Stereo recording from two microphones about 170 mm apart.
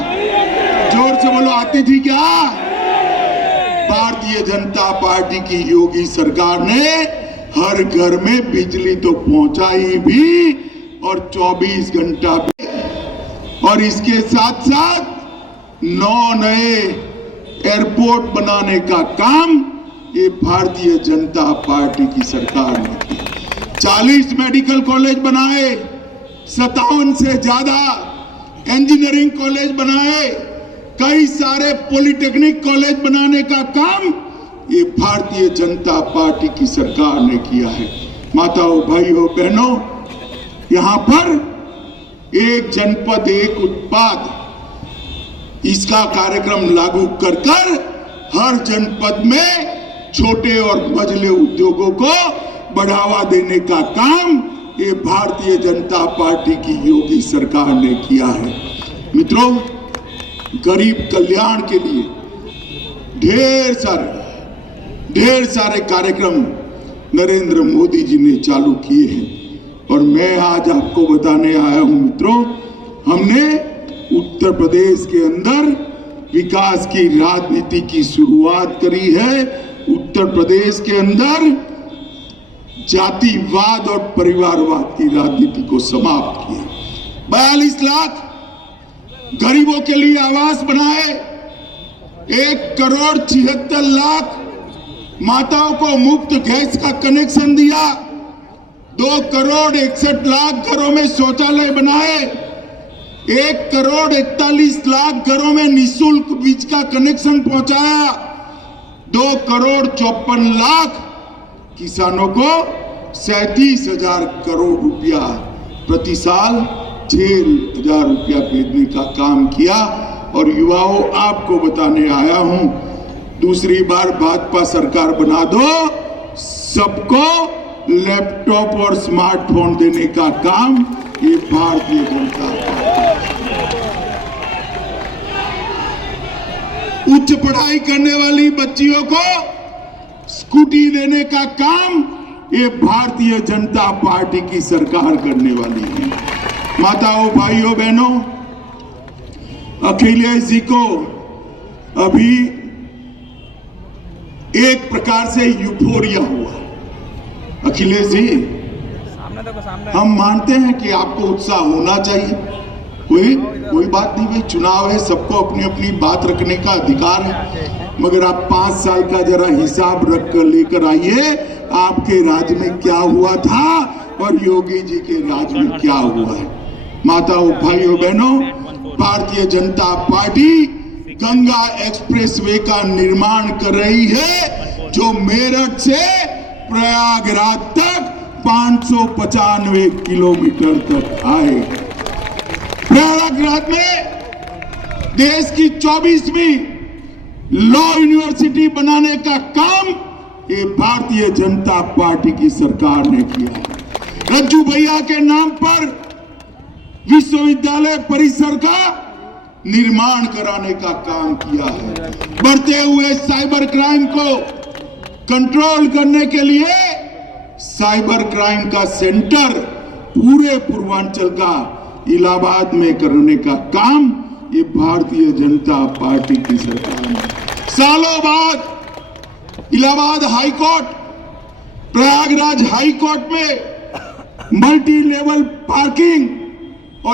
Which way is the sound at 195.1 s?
45° right (ahead or behind).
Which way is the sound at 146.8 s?
50° right (ahead or behind).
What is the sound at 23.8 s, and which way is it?
A man's voice, 50° right (ahead or behind).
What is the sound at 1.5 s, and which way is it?
A man's voice, 45° right (ahead or behind).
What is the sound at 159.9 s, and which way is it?
Music, 45° right (ahead or behind).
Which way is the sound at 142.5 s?
45° right (ahead or behind).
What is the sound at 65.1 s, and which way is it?
A man's voice, 45° right (ahead or behind).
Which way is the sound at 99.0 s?
50° right (ahead or behind).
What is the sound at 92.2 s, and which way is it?
A man's voice, 45° right (ahead or behind).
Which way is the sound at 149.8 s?
50° right (ahead or behind).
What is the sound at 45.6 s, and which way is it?
A man's voice, 50° right (ahead or behind).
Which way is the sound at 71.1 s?
50° right (ahead or behind).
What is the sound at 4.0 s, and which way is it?
A man's voice, 45° right (ahead or behind).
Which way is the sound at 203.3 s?
40° left (ahead or behind).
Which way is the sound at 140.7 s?
50° right (ahead or behind).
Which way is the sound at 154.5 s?
50° right (ahead or behind).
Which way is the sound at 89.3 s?
50° right (ahead or behind).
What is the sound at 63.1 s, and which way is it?
A man's voice, 45° right (ahead or behind).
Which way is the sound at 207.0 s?
45° right (ahead or behind).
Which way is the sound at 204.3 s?
50° right (ahead or behind).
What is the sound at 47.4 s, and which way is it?
A man's voice, 45° right (ahead or behind).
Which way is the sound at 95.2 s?
50° right (ahead or behind).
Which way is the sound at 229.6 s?
45° right (ahead or behind).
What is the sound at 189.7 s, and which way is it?
Music, 45° right (ahead or behind).